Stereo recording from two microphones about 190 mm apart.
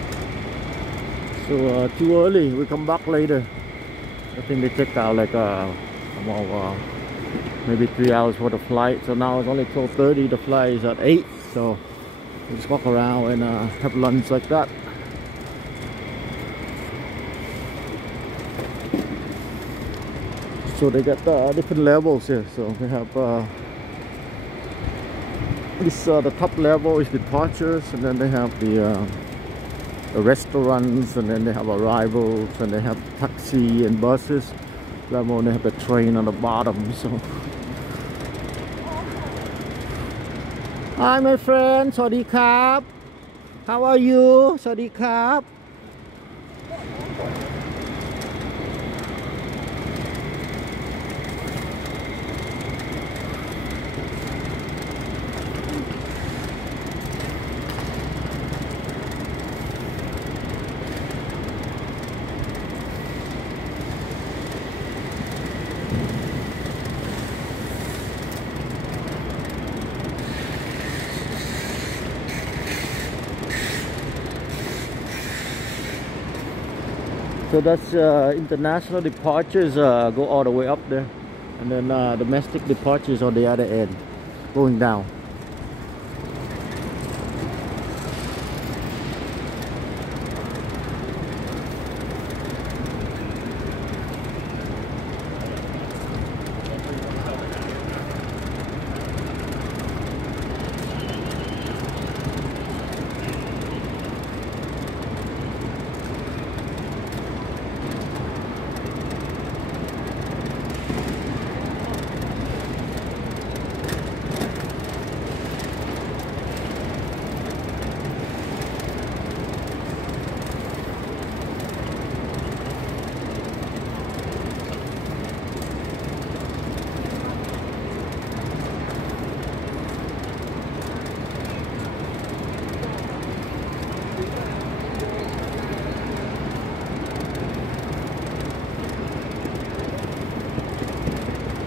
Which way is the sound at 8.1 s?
Centre (ahead or behind).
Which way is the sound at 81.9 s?
25° right (ahead or behind).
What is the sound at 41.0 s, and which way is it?
Speech, 20° right (ahead or behind).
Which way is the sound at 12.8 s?
40° right (ahead or behind).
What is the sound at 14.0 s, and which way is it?
Speech, 20° right (ahead or behind).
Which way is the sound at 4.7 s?
10° right (ahead or behind).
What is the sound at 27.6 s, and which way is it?
Speech, 15° right (ahead or behind).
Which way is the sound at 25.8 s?
10° right (ahead or behind).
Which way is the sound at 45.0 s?
30° right (ahead or behind).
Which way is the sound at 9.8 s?
20° left (ahead or behind).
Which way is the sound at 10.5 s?
35° right (ahead or behind).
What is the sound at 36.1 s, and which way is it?
Speech, 10° right (ahead or behind).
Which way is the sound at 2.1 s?
25° right (ahead or behind).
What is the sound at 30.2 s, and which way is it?
Speech, 15° right (ahead or behind).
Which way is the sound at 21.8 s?
25° right (ahead or behind).